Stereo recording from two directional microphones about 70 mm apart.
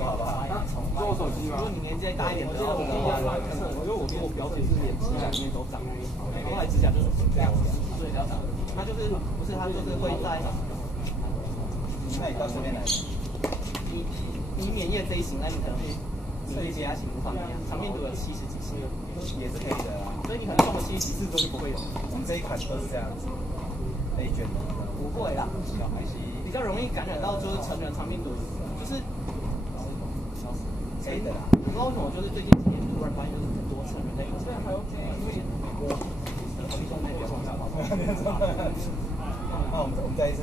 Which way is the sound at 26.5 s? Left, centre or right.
Left.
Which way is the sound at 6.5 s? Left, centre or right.
Left.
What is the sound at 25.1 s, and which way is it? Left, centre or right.
Speech, left.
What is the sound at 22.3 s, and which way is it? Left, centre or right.
Speech, left.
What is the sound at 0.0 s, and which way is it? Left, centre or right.
Vehicle, left.